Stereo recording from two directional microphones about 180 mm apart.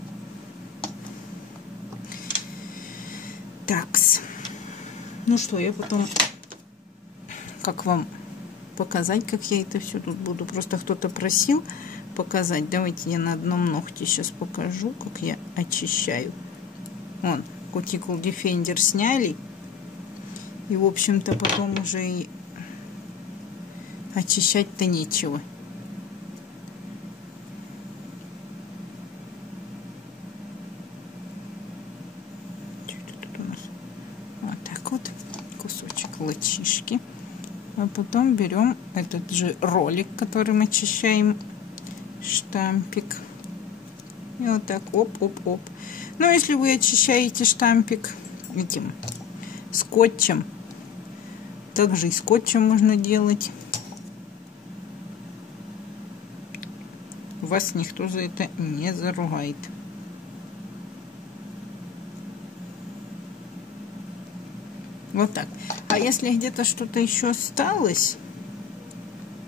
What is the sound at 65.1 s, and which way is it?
Speech, 50° left (ahead or behind).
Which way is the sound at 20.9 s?
45° left (ahead or behind).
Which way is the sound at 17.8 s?
50° left (ahead or behind).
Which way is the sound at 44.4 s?
50° left (ahead or behind).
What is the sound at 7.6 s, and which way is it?
A woman's voice, 50° left (ahead or behind).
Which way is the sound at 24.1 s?
50° left (ahead or behind).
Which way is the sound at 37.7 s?
50° left (ahead or behind).